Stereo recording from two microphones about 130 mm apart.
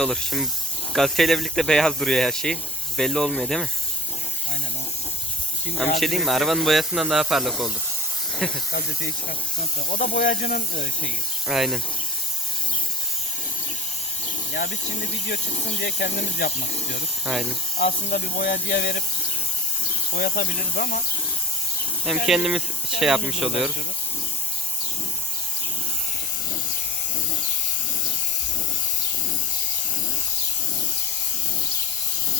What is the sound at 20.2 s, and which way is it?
Speech, 90° left.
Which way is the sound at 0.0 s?
Centre (ahead or behind).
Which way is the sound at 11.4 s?
5° right (ahead or behind).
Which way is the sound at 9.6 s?
90° left.